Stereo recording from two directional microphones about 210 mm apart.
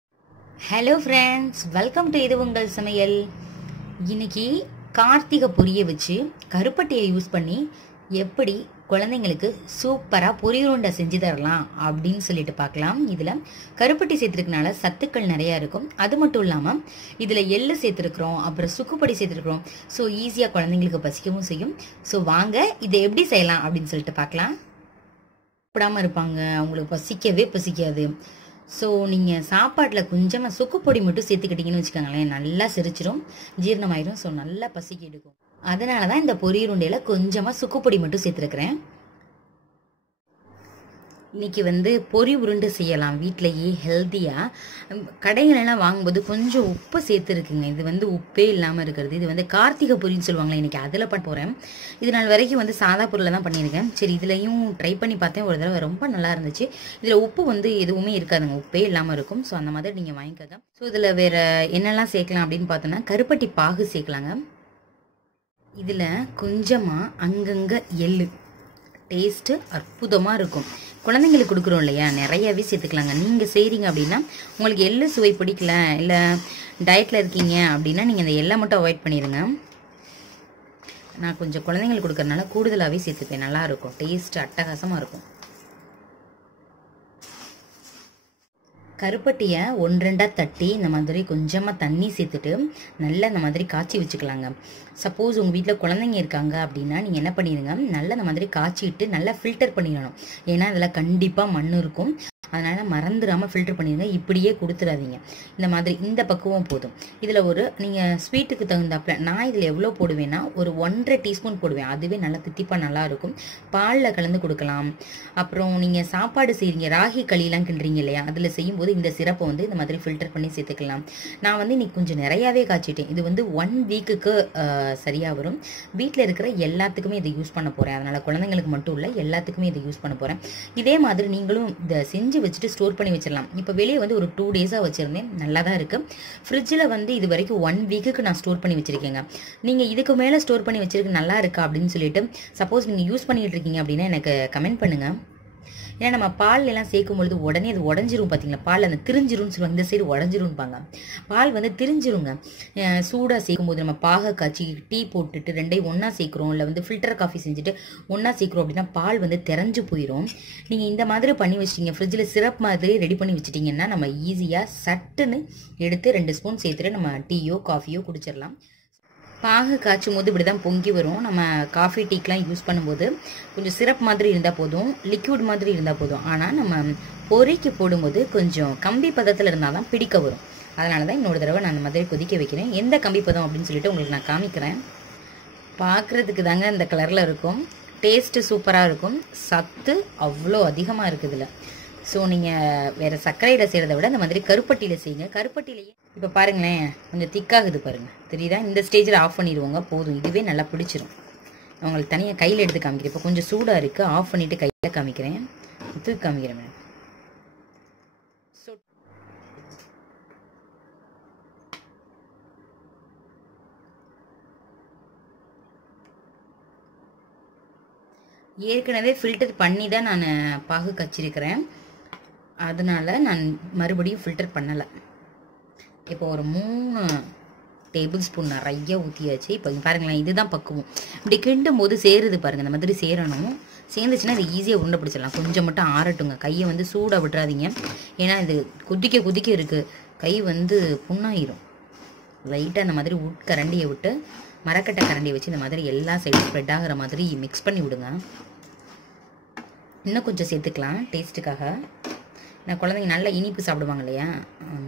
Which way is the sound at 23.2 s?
40° right (ahead or behind).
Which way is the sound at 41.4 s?
50° right (ahead or behind).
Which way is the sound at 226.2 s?
45° right (ahead or behind).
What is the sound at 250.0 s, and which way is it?
Speech, 45° right (ahead or behind).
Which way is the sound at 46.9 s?
45° right (ahead or behind).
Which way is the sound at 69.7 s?
50° right (ahead or behind).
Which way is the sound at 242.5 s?
45° right (ahead or behind).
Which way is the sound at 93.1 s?
40° right (ahead or behind).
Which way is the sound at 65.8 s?
50° right (ahead or behind).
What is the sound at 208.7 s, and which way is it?
Speech, 40° right (ahead or behind).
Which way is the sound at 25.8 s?
35° right (ahead or behind).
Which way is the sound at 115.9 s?
40° right (ahead or behind).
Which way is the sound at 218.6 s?
50° right (ahead or behind).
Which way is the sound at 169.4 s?
45° right (ahead or behind).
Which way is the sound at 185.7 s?
45° right (ahead or behind).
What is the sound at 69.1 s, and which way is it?
A woman's voice, 50° right (ahead or behind).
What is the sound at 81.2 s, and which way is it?
Speech, 50° right (ahead or behind).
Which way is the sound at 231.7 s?
50° right (ahead or behind).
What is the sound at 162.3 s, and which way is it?
A woman's voice, 45° right (ahead or behind).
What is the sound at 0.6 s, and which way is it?
A woman's voice, 40° right (ahead or behind).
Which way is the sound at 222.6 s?
50° right (ahead or behind).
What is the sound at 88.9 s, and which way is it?
Speech, 40° right (ahead or behind).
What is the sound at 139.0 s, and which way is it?
Speech, 40° right (ahead or behind).